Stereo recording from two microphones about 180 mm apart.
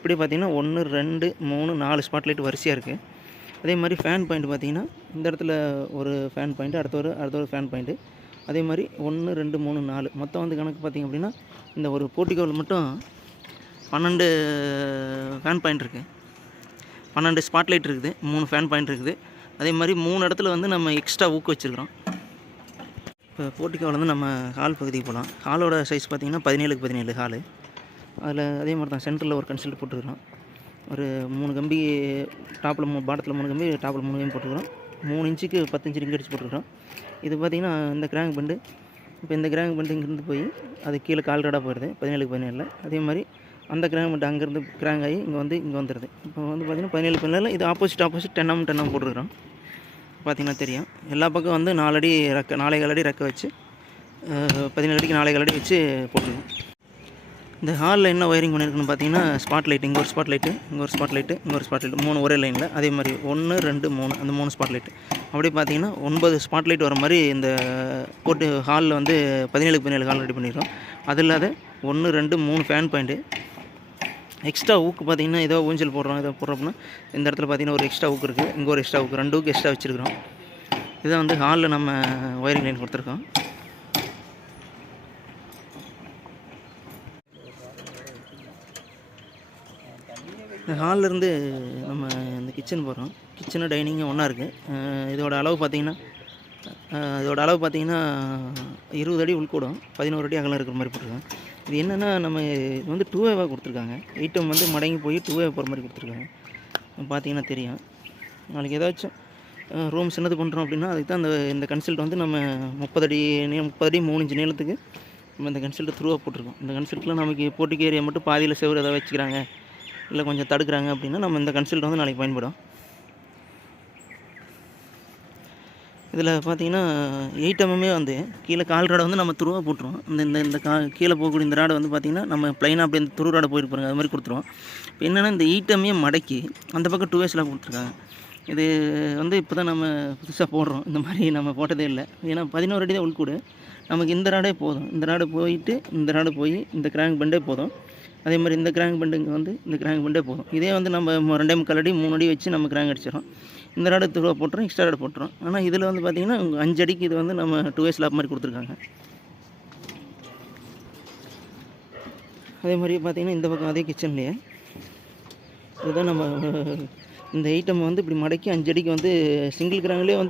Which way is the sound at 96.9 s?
Centre (ahead or behind).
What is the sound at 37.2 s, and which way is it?
Speech, 5° right (ahead or behind).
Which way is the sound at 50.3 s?
Centre (ahead or behind).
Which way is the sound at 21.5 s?
Centre (ahead or behind).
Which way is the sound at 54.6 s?
Centre (ahead or behind).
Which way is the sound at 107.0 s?
5° right (ahead or behind).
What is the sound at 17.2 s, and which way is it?
Speech, centre (ahead or behind).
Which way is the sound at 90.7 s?
Centre (ahead or behind).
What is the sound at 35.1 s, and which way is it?
Speech, 5° right (ahead or behind).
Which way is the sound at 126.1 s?
Centre (ahead or behind).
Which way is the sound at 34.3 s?
45° right (ahead or behind).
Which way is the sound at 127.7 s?
5° right (ahead or behind).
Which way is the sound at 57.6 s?
Centre (ahead or behind).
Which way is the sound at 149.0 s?
5° right (ahead or behind).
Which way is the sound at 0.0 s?
Centre (ahead or behind).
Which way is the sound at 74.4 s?
Centre (ahead or behind).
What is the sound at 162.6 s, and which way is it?
Speech, 10° right (ahead or behind).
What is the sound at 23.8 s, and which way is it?
Speech, centre (ahead or behind).